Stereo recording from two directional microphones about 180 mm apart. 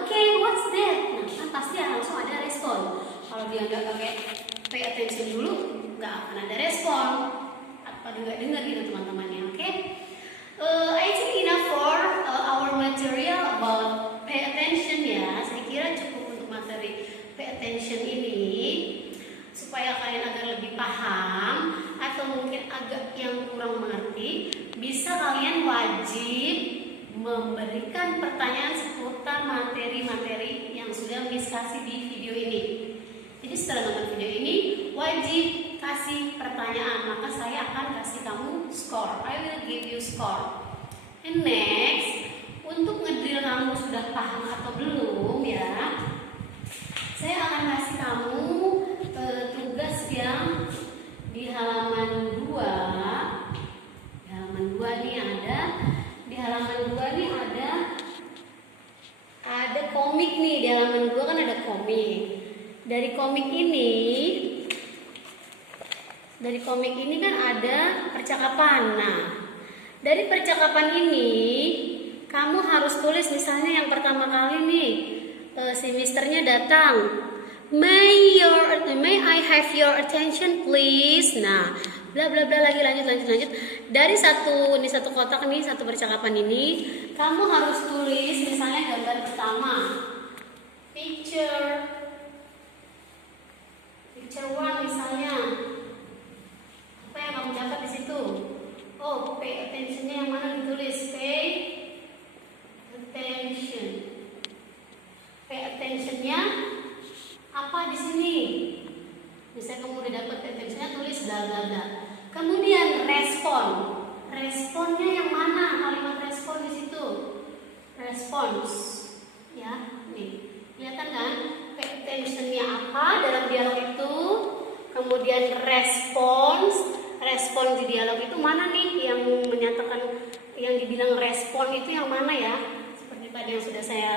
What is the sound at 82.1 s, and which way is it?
A woman's voice, 55° left (ahead or behind).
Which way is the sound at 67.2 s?
45° left (ahead or behind).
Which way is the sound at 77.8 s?
55° left (ahead or behind).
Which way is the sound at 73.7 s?
45° left (ahead or behind).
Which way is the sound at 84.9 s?
55° left (ahead or behind).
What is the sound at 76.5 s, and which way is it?
A woman's voice, 55° left (ahead or behind).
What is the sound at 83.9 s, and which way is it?
Child singing, 55° left (ahead or behind).